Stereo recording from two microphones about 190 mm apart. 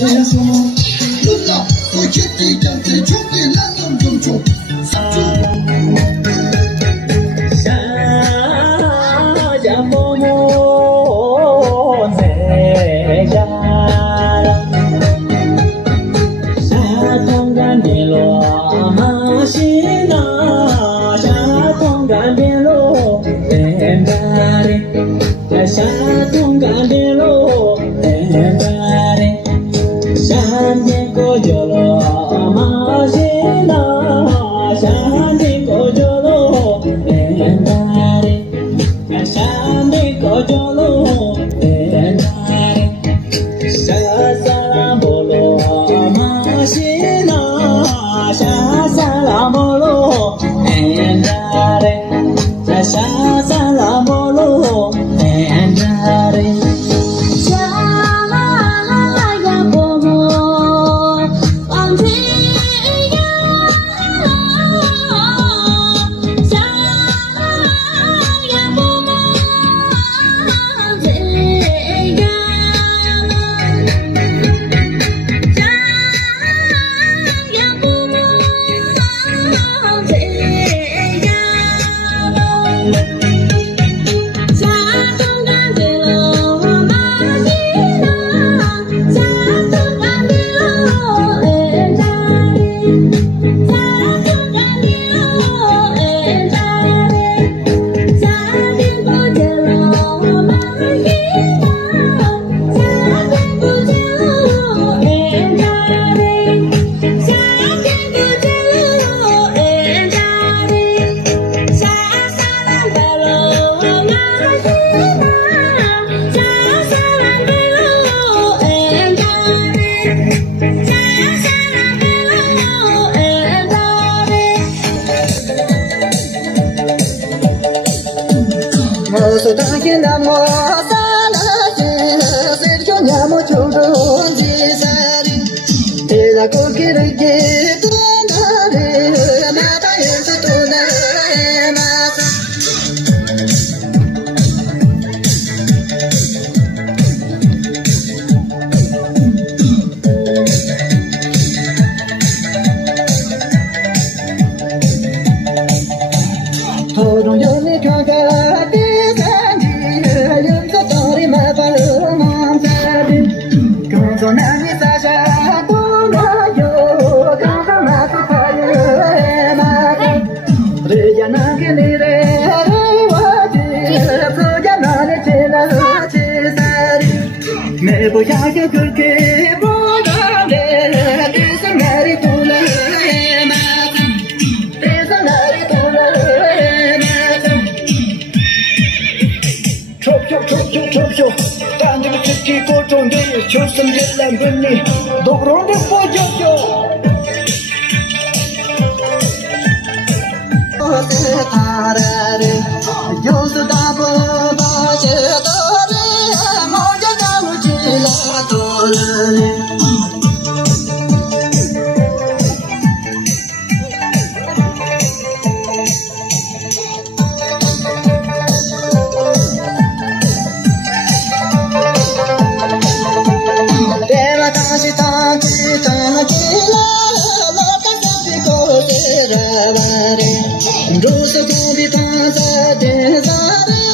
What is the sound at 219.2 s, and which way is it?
Music, 5° right (ahead or behind).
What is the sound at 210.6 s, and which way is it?
Music, 35° left (ahead or behind).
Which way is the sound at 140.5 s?
50° right (ahead or behind).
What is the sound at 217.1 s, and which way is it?
Music, 25° left (ahead or behind).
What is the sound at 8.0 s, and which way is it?
Music, 70° right (ahead or behind).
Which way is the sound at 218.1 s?
10° left (ahead or behind).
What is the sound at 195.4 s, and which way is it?
Music, 45° left (ahead or behind).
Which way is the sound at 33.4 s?
25° left (ahead or behind).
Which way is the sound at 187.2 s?
75° left (ahead or behind).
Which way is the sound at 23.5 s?
55° right (ahead or behind).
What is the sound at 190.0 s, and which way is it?
Music, 65° left (ahead or behind).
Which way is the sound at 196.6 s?
55° left (ahead or behind).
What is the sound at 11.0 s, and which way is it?
Music, 35° right (ahead or behind).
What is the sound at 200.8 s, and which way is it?
Music, 15° left (ahead or behind).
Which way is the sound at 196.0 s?
70° left (ahead or behind).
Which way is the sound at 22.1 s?
50° right (ahead or behind).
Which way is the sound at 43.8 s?
60° left (ahead or behind).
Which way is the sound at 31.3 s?
5° left (ahead or behind).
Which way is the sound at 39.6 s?
30° left (ahead or behind).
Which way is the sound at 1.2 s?
60° left (ahead or behind).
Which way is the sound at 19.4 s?
35° right (ahead or behind).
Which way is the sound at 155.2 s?
35° right (ahead or behind).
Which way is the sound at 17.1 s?
50° right (ahead or behind).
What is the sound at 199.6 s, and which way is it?
Music, 75° left (ahead or behind).